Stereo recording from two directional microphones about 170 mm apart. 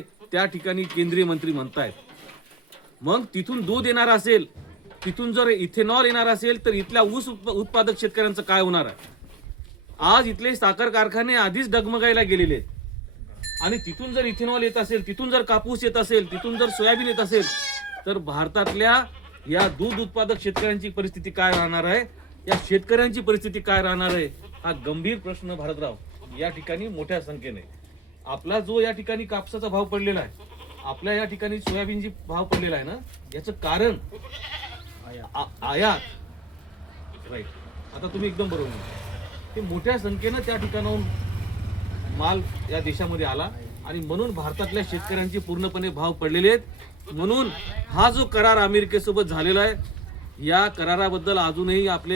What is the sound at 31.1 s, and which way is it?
Speech, 20° left (ahead or behind).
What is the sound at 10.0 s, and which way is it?
A man's voice, 20° left (ahead or behind).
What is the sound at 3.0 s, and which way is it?
A man's voice, 20° left (ahead or behind).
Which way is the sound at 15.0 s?
20° left (ahead or behind).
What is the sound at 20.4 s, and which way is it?
Speech, 20° left (ahead or behind).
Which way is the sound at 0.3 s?
20° left (ahead or behind).